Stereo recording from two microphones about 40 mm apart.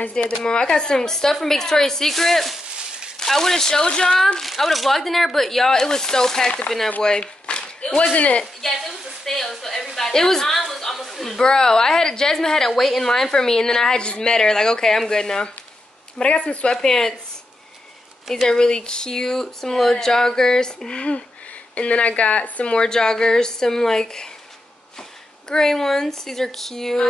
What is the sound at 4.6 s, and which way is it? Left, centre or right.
Speech, centre.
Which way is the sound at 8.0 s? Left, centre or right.
Left.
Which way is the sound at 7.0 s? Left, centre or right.
Left.